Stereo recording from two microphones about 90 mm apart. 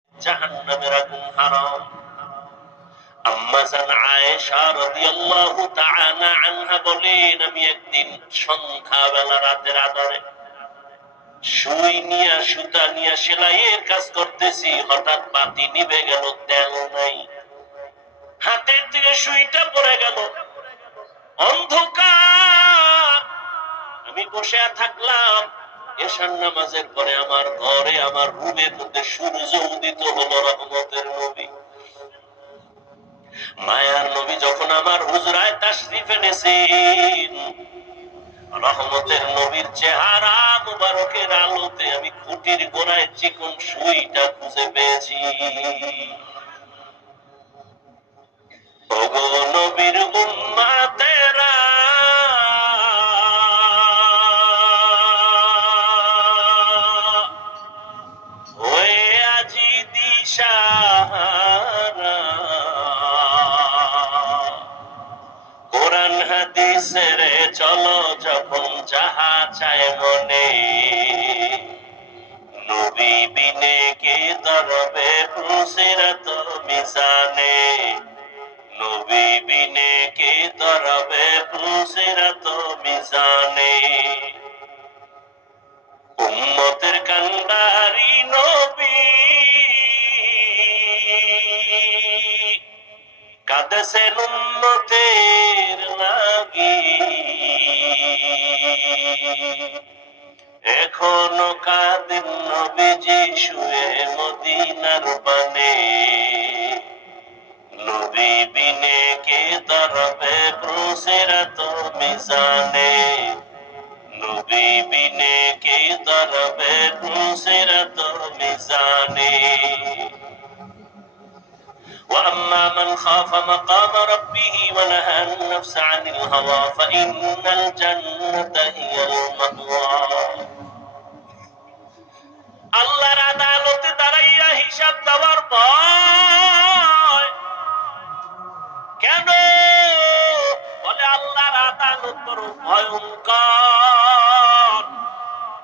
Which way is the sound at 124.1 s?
90° right.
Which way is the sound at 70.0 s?
80° right.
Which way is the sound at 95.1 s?
75° right (ahead or behind).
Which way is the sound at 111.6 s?
75° right (ahead or behind).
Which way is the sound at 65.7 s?
70° right (ahead or behind).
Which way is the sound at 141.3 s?
20° left (ahead or behind).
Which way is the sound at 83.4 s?
80° right.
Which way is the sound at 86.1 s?
75° right (ahead or behind).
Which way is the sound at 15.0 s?
20° left (ahead or behind).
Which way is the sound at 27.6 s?
75° right (ahead or behind).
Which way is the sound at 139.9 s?
75° right (ahead or behind).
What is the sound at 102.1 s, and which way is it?
Mantra, 75° right (ahead or behind).